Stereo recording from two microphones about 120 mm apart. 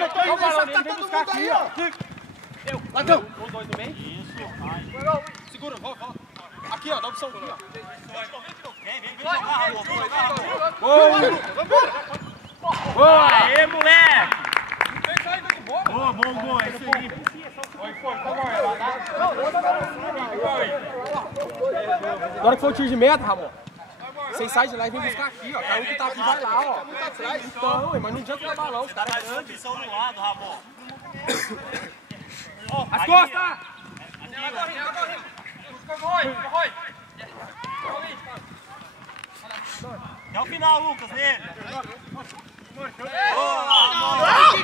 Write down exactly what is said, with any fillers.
Eu tô indo nessa, tá todo mundo aí, ó. Eu. Ladrão. Um, dois no meio. Isso. Segura, volta, volta. Aqui, ó, dá opção aqui, ó. Vem, vem, vem jogar, Ramon. Boa, vambora. Boa. Aê, moleque. Não tem saída de boa. Boa, bom gol, é isso aí. Foi, foi, tá bom. Na hora que for o tiro de meta, Ramon, vocês saem de lá e vem buscar aqui, ó. Cada um que tá aqui vai lá, ó. Então, mas não adianta dar balão, os caras grandes. Posição do lado, Ramon. As costas! Vai correndo, vai correndo. Corre, corre. Até o final, Lucas, nele. Boa,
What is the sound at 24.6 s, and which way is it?
Speech, 25° left (ahead or behind).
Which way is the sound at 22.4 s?
25° left (ahead or behind).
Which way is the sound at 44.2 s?
Centre (ahead or behind).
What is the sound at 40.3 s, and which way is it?
Speech, 25° left (ahead or behind).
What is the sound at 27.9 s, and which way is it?
Speech, 25° left (ahead or behind).